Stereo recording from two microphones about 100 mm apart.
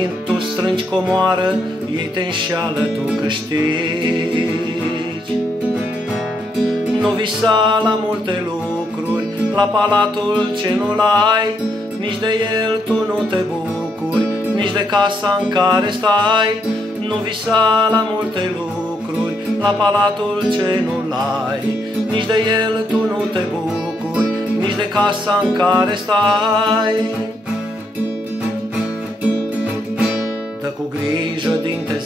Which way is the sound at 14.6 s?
50° right (ahead or behind).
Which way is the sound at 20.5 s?
45° right (ahead or behind).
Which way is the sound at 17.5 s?
50° right (ahead or behind).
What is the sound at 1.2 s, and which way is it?
Music, 45° right (ahead or behind).